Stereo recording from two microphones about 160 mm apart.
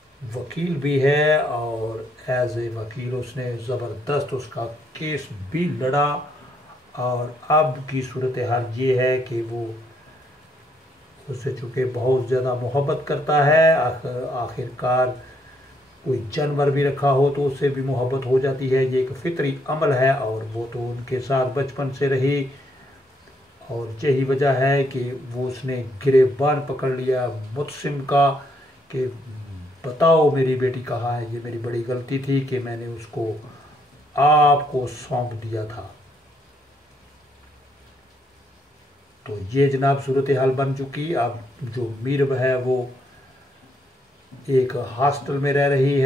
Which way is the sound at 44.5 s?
15° left (ahead or behind).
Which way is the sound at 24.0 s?
20° left (ahead or behind).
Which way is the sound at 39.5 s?
20° left (ahead or behind).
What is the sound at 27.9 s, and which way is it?
Speech, 15° left (ahead or behind).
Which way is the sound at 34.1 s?
15° left (ahead or behind).